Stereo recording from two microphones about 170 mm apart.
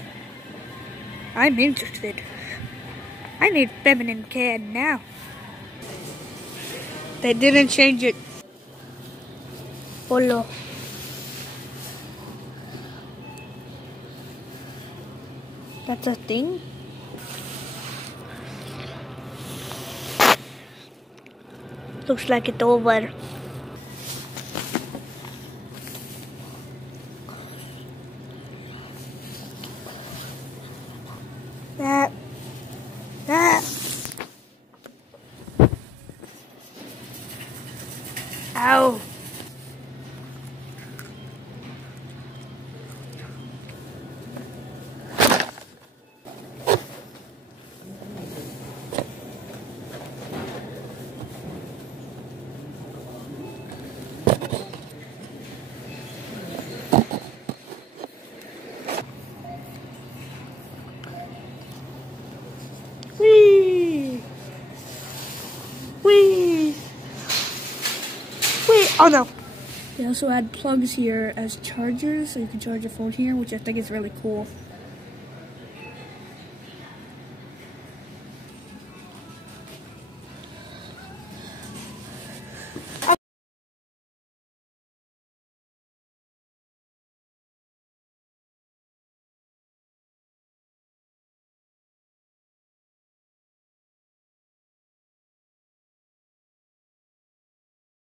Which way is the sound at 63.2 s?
Centre (ahead or behind).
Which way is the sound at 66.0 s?
Centre (ahead or behind).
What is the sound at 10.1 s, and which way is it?
Speech, 15° left (ahead or behind).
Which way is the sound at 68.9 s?
10° right (ahead or behind).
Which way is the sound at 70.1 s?
25° right (ahead or behind).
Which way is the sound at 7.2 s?
5° left (ahead or behind).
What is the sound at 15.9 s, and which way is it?
Speech, 25° left (ahead or behind).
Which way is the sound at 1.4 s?
10° right (ahead or behind).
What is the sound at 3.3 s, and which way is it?
Speech, 10° right (ahead or behind).